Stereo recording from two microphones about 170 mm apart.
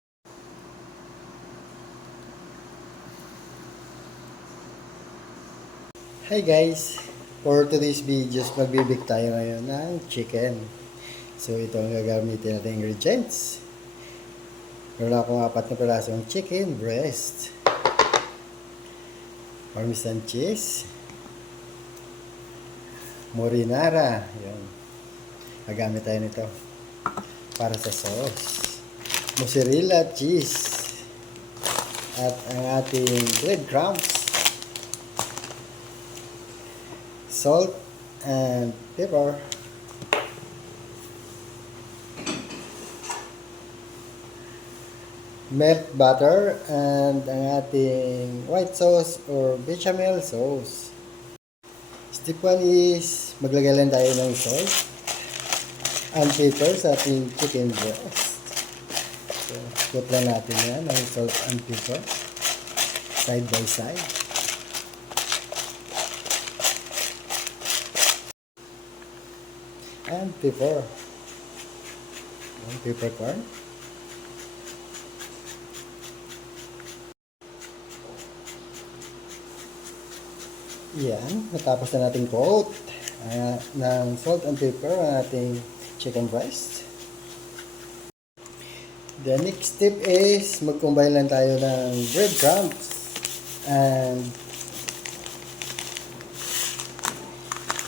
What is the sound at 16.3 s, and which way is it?
Speech, 45° left (ahead or behind).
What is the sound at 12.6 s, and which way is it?
Speech, 45° left (ahead or behind).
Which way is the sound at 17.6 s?
25° left (ahead or behind).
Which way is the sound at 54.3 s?
10° right (ahead or behind).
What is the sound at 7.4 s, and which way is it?
Speech, 45° left (ahead or behind).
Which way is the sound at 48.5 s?
20° right (ahead or behind).